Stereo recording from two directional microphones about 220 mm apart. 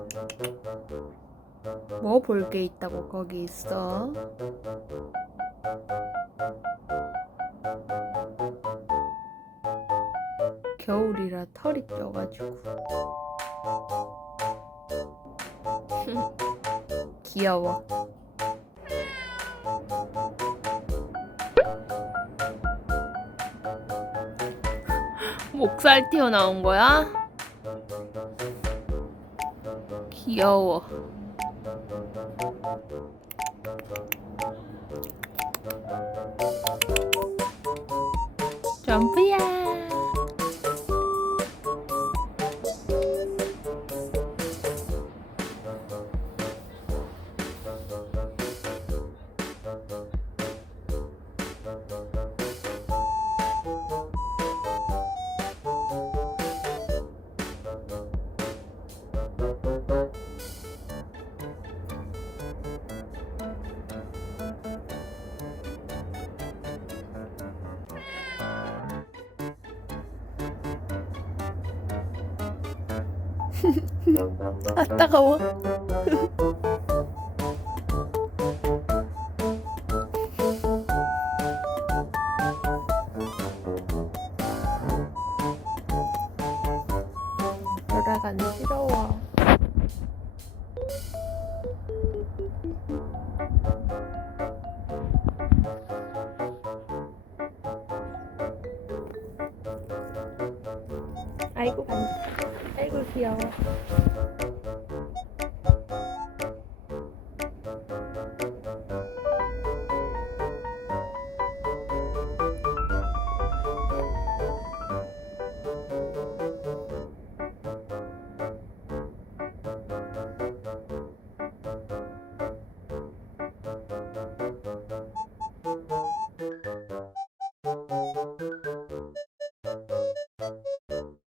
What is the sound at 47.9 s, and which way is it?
Music, centre (ahead or behind).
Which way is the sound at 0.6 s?
Centre (ahead or behind).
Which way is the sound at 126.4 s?
Centre (ahead or behind).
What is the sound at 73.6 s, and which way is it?
Speech, 5° left (ahead or behind).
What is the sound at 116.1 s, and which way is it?
Music, centre (ahead or behind).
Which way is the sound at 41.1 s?
10° left (ahead or behind).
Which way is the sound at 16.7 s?
10° left (ahead or behind).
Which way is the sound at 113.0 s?
15° left (ahead or behind).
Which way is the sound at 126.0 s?
15° left (ahead or behind).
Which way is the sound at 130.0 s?
15° left (ahead or behind).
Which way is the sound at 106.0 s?
15° left (ahead or behind).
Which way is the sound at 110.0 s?
15° left (ahead or behind).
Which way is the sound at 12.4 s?
Centre (ahead or behind).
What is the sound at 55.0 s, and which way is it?
Music, 15° left (ahead or behind).